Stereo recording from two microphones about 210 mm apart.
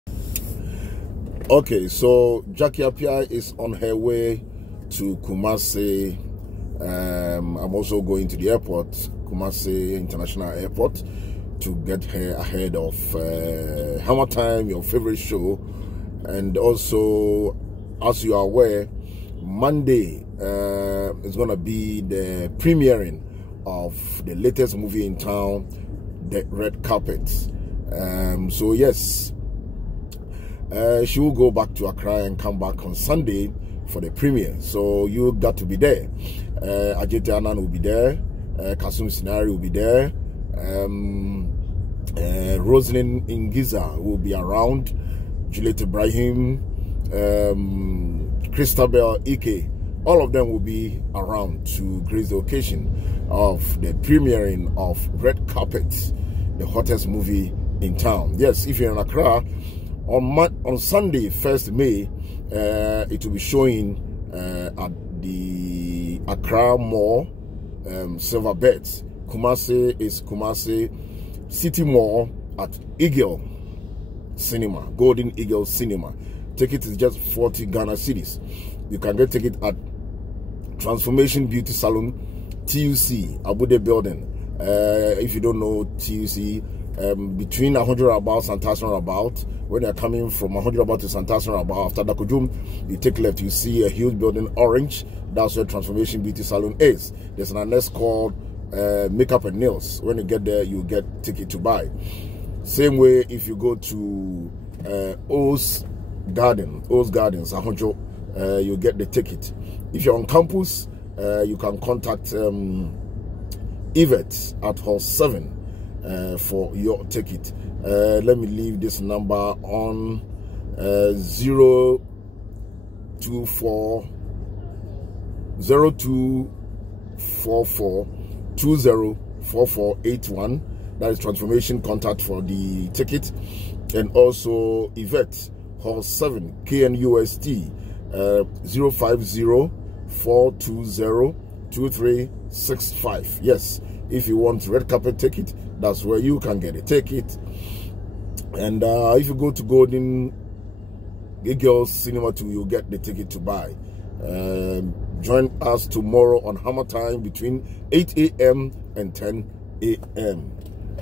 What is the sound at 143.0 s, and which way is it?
Speech, 15° right (ahead or behind).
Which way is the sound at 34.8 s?
10° right (ahead or behind).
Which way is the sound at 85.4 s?
15° right (ahead or behind).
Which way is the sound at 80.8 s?
15° right (ahead or behind).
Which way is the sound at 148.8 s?
10° right (ahead or behind).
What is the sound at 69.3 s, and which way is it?
Speech, 15° right (ahead or behind).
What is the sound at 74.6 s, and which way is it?
Speech, 10° right (ahead or behind).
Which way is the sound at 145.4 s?
10° right (ahead or behind).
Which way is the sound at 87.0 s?
10° right (ahead or behind).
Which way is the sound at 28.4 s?
15° right (ahead or behind).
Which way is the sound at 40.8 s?
5° right (ahead or behind).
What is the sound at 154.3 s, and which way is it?
Speech, 15° right (ahead or behind).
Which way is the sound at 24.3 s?
15° right (ahead or behind).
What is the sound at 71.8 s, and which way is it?
Speech, 10° right (ahead or behind).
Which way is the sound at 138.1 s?
10° right (ahead or behind).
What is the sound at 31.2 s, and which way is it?
Speech, 15° right (ahead or behind).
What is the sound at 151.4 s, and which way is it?
Speech, 15° right (ahead or behind).